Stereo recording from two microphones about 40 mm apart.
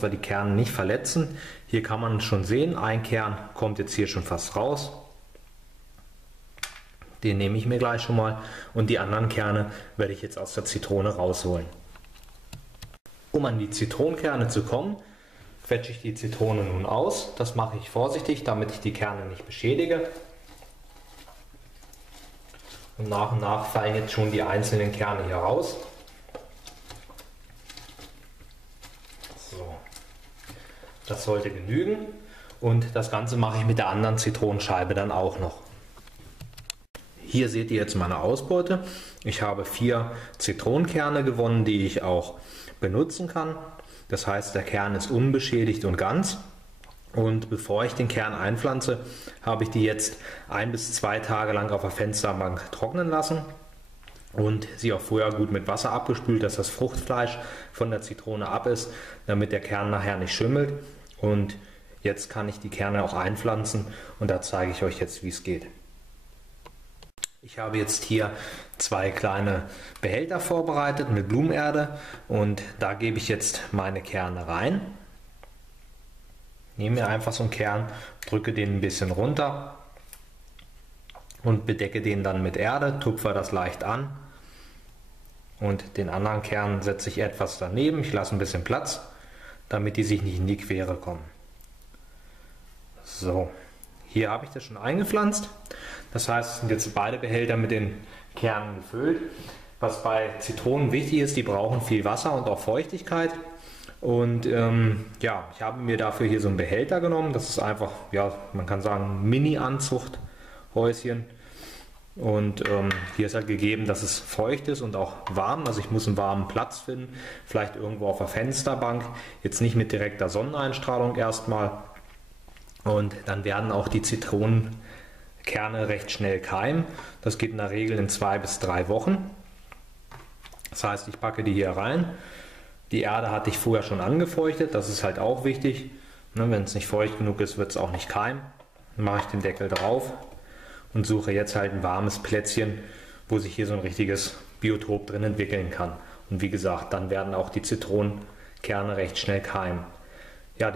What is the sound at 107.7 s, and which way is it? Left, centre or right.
Speech, centre.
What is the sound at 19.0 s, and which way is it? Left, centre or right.
Speech, centre.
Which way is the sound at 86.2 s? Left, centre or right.
Centre.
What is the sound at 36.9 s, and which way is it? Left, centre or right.
Speech, centre.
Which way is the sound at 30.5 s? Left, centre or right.
Centre.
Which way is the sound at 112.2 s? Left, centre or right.
Centre.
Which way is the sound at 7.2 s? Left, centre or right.
Centre.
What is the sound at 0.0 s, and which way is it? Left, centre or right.
Speech, centre.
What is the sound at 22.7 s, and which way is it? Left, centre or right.
Speech, centre.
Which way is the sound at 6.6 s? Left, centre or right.
Centre.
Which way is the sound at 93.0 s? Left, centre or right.
Centre.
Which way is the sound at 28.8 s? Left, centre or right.
Centre.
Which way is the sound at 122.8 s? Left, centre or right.
Centre.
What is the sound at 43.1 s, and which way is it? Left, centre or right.
Speech, centre.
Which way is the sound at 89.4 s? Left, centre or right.
Centre.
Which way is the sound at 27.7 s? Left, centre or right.
Centre.